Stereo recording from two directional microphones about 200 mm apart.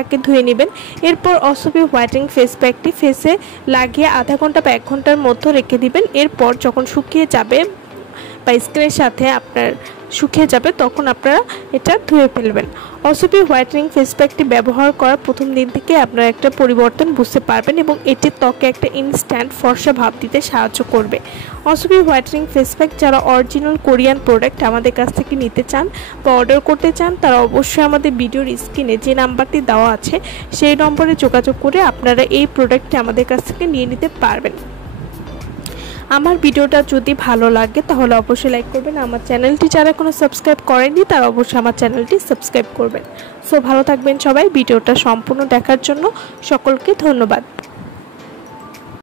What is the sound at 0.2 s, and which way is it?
A woman's voice, 45° right (ahead or behind).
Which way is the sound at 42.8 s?
40° right (ahead or behind).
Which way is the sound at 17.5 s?
50° right (ahead or behind).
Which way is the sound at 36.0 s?
55° right (ahead or behind).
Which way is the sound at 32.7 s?
45° right (ahead or behind).